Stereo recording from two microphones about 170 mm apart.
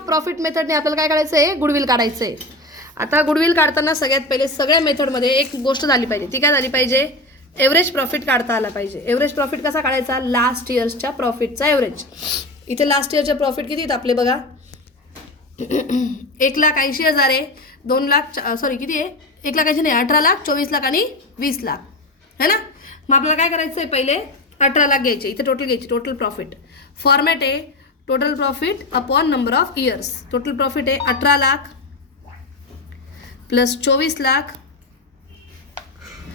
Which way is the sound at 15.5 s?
45° left (ahead or behind).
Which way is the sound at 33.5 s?
90° left.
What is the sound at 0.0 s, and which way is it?
A woman's voice, 20° right (ahead or behind).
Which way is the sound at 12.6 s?
40° right (ahead or behind).